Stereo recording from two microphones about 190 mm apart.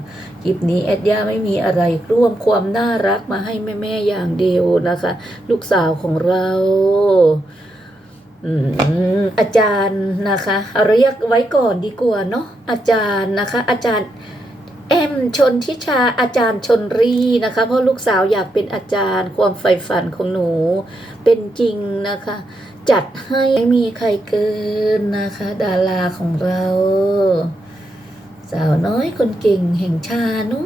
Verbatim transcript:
คลิปนี้แอดย่าไม่มีอะไรร่วมความน่ารักมาให้แม่ๆอย่างเดียวนะคะลูกสาวของเราอืมอาจารย์นะคะเรียกไว้ก่อนดีกว่าเนาะอาจารย์นะคะอาจารย์แอมชนทิชาอาจารย์ชนรีนะคะเพราะลูกสาวอยากเป็นอาจารย์ความใฝ่ฝันของหนูเป็นจริงนะคะจัดให้ไม่มีใครเกินนะคะดาราของเราสาวน้อยคนเก่งแห่งชาติ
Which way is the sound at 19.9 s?
Centre (ahead or behind).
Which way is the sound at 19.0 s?
25° left (ahead or behind).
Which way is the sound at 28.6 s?
Centre (ahead or behind).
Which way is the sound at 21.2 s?
25° left (ahead or behind).